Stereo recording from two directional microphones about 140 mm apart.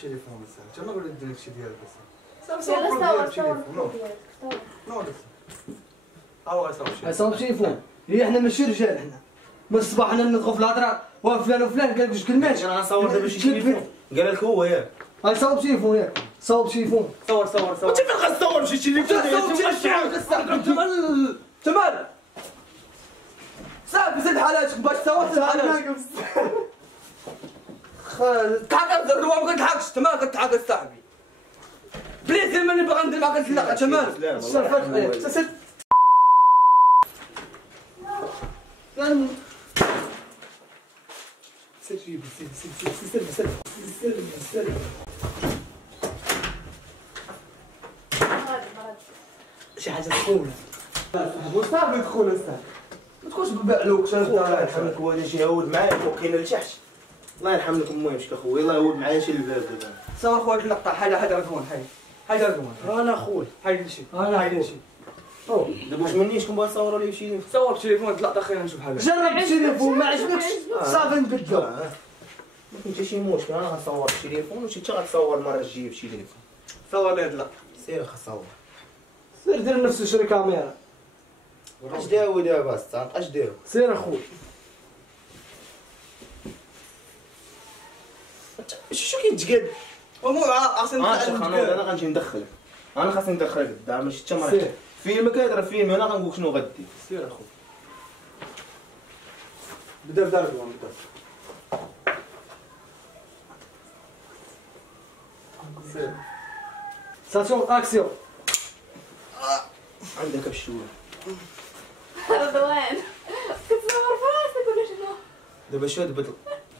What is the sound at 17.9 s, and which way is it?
A man's voice, centre (ahead or behind).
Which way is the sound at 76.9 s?
5° left (ahead or behind).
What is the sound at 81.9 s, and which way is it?
A man's voice, 5° right (ahead or behind).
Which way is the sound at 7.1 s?
5° left (ahead or behind).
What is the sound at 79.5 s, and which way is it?
A man's voice, 15° right (ahead or behind).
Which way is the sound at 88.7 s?
Centre (ahead or behind).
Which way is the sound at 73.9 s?
20° right (ahead or behind).